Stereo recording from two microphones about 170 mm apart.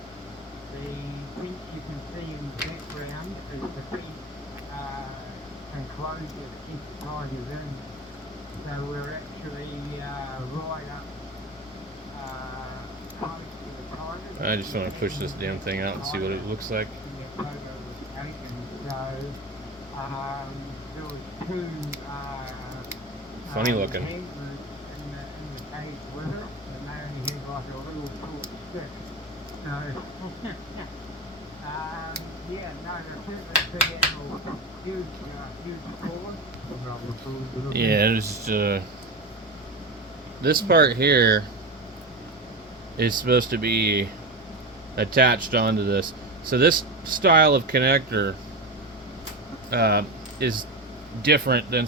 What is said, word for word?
The fence you can see in the background is the fence uh, enclosure that keeps the tigers in. So we're actually uh, right up uh, close to the tigers. I just want to push this damn thing out and see what it looks like. So um, there was two uh, funny looking. In the, in the cage with it, and they only had like a little short stick. So, um, yeah, no, they're certainly big animals, huge, uh, huge sport. Yeah, it's uh, this part here is supposed to be attached onto this. So this style of connector uh, is different than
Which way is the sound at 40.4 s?
65° right (ahead or behind).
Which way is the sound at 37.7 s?
65° right (ahead or behind).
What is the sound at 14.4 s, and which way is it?
Speech, 55° right (ahead or behind).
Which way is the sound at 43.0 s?
65° right (ahead or behind).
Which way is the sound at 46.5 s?
60° right (ahead or behind).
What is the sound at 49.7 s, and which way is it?
Speech, 65° right (ahead or behind).